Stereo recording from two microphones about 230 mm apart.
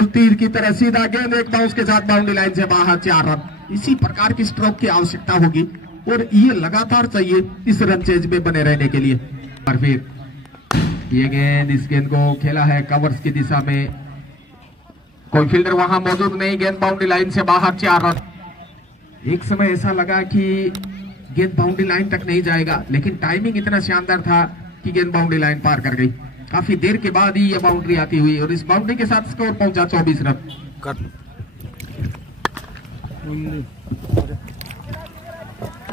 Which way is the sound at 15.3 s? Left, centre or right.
Centre.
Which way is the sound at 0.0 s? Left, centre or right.
Left.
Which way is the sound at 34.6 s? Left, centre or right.
Right.